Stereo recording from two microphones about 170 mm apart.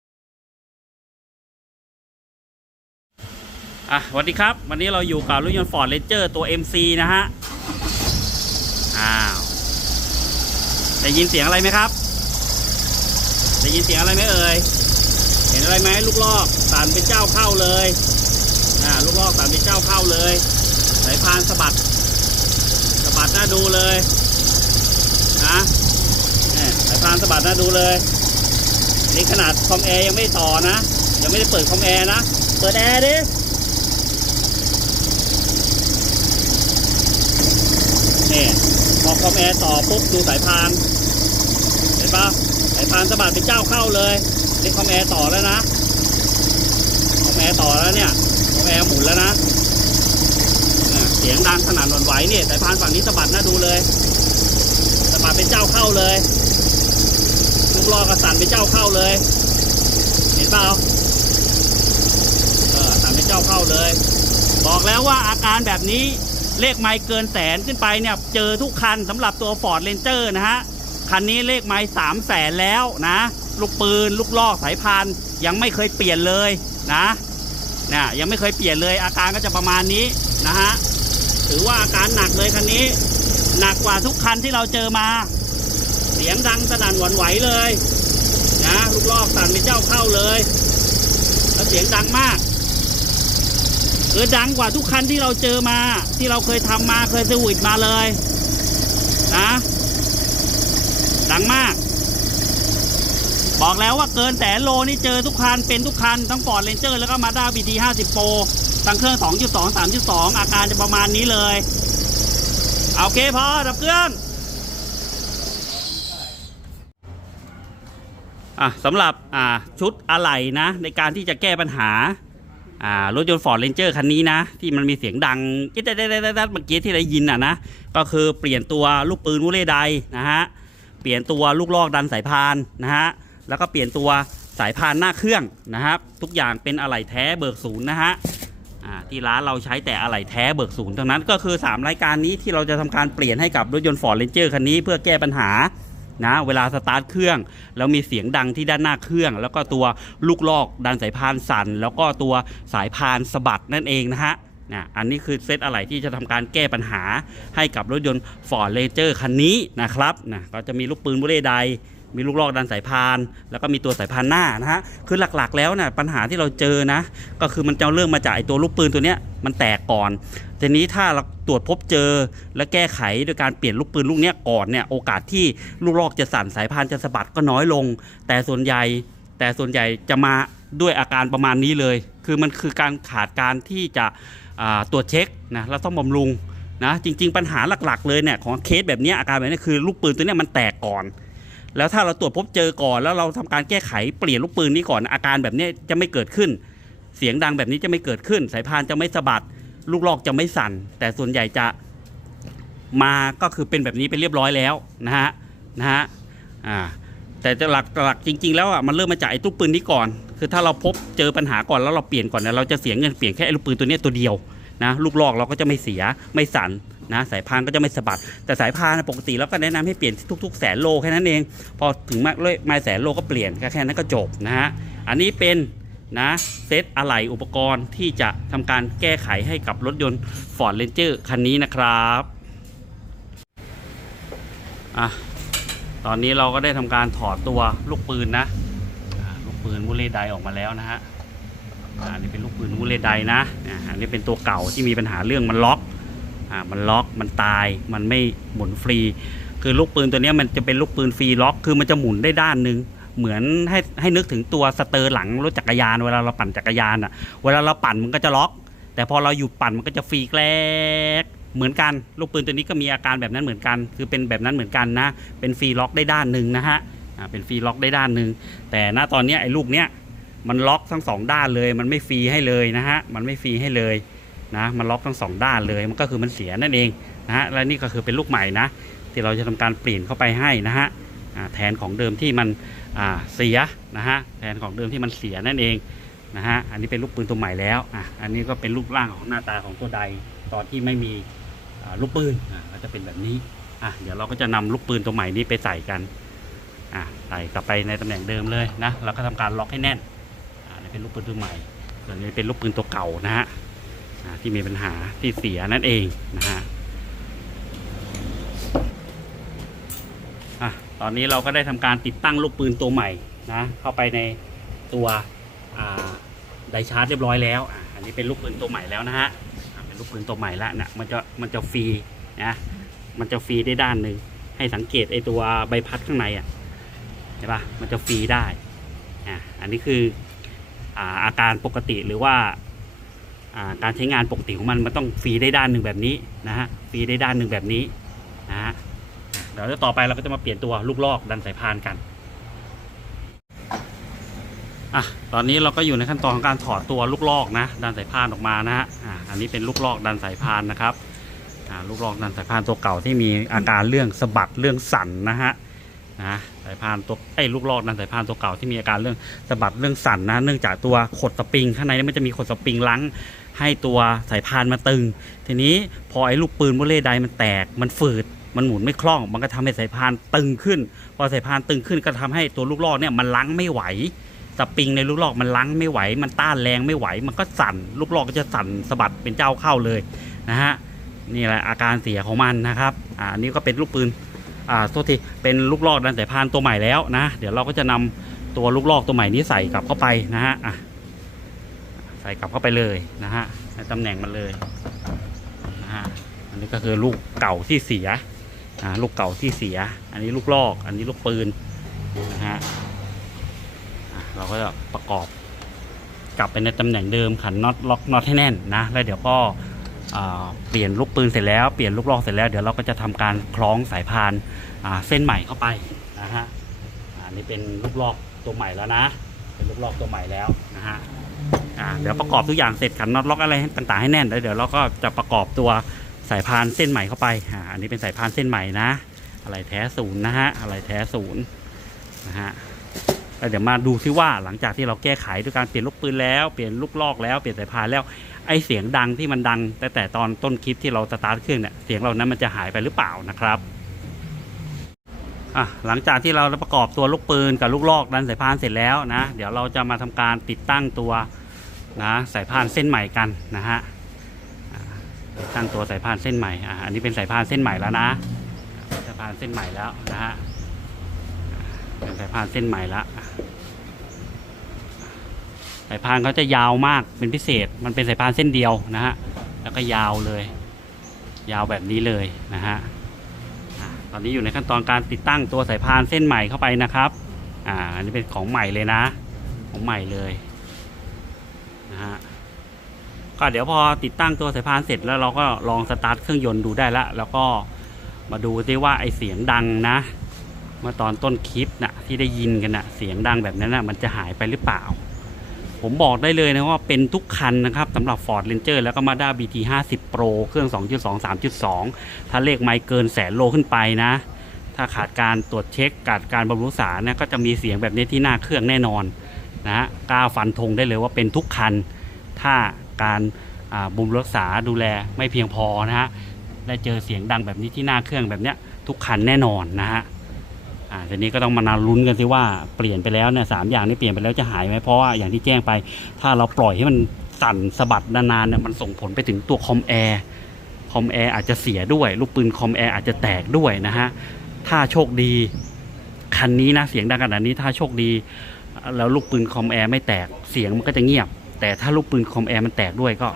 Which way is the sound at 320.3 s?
10° left (ahead or behind).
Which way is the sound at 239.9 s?
Centre (ahead or behind).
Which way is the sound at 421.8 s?
5° left (ahead or behind).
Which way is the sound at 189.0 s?
10° left (ahead or behind).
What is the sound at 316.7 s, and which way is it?
Speech, 20° right (ahead or behind).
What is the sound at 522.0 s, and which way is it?
Speech, 40° left (ahead or behind).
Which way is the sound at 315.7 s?
20° right (ahead or behind).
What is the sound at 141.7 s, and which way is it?
Speech, 10° left (ahead or behind).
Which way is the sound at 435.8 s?
5° left (ahead or behind).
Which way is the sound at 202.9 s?
10° left (ahead or behind).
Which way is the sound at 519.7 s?
5° left (ahead or behind).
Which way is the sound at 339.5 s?
5° left (ahead or behind).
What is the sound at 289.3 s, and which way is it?
A man's voice, 15° right (ahead or behind).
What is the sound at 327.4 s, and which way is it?
Speech, 5° left (ahead or behind).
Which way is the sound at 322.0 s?
5° left (ahead or behind).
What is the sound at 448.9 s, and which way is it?
Speech, 10° left (ahead or behind).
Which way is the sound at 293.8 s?
15° right (ahead or behind).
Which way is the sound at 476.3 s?
Centre (ahead or behind).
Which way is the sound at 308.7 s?
15° left (ahead or behind).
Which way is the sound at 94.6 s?
Centre (ahead or behind).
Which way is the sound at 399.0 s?
15° left (ahead or behind).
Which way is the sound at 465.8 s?
5° left (ahead or behind).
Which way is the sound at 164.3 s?
15° left (ahead or behind).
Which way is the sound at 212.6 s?
5° left (ahead or behind).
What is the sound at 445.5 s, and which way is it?
Speech, 15° left (ahead or behind).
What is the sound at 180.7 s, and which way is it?
Speech, centre (ahead or behind).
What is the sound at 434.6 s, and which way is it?
Speech, 15° left (ahead or behind).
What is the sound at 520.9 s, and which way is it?
Speech, 5° left (ahead or behind).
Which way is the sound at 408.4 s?
15° left (ahead or behind).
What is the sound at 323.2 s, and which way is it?
Speech, 5° left (ahead or behind).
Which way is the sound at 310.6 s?
10° left (ahead or behind).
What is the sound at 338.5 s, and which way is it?
Duck, centre (ahead or behind).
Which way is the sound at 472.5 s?
5° left (ahead or behind).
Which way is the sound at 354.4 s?
20° left (ahead or behind).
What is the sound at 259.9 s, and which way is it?
Speech, 10° left (ahead or behind).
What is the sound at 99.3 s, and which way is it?
Speech, centre (ahead or behind).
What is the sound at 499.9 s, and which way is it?
Speech, 15° left (ahead or behind).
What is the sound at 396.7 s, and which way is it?
Speech, 25° left (ahead or behind).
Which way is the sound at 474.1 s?
5° left (ahead or behind).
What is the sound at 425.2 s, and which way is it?
Speech, centre (ahead or behind).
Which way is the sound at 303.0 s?
Centre (ahead or behind).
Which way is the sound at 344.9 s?
25° left (ahead or behind).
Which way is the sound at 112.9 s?
Centre (ahead or behind).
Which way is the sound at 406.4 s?
25° left (ahead or behind).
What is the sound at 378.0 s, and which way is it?
Speech, centre (ahead or behind).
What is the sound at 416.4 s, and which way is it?
Speech, 20° right (ahead or behind).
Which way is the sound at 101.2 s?
5° right (ahead or behind).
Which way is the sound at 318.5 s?
5° left (ahead or behind).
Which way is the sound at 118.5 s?
Centre (ahead or behind).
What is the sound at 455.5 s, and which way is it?
Speech, 5° left (ahead or behind).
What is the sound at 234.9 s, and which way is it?
Speech, 25° left (ahead or behind).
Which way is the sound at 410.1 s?
30° left (ahead or behind).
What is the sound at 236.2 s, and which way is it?
Speech, 25° left (ahead or behind).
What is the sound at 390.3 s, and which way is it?
Speech, 5° left (ahead or behind).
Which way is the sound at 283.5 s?
Centre (ahead or behind).